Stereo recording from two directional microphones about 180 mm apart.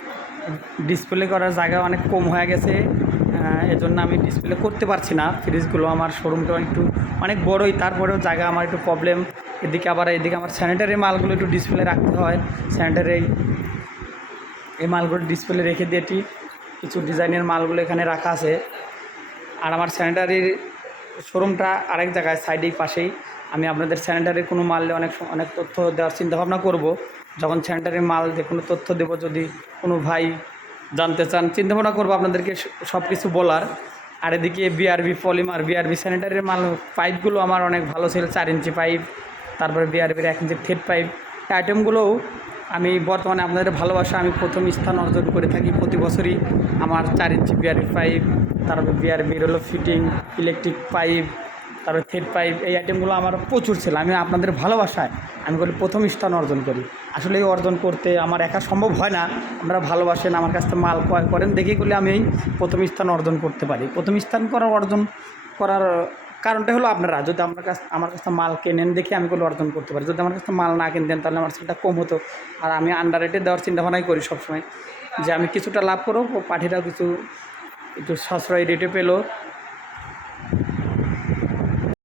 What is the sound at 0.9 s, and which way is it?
A man's voice, 10° right (ahead or behind).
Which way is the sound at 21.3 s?
5° right (ahead or behind).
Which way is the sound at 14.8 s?
5° right (ahead or behind).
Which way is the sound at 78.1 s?
10° right (ahead or behind).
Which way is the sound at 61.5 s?
5° right (ahead or behind).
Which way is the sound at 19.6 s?
Centre (ahead or behind).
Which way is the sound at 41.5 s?
15° right (ahead or behind).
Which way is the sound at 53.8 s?
15° right (ahead or behind).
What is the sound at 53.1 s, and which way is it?
A man's voice, 30° right (ahead or behind).